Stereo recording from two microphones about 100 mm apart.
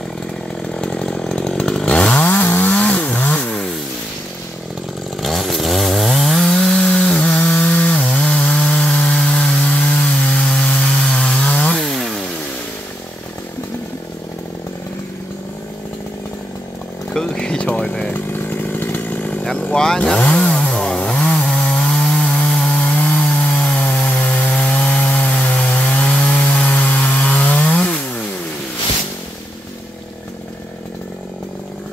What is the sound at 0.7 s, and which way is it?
Chainsaw, 10° left (ahead or behind).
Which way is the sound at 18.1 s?
20° left (ahead or behind).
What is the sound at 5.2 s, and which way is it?
Chainsaw, centre (ahead or behind).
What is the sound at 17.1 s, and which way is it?
Speech, 5° left (ahead or behind).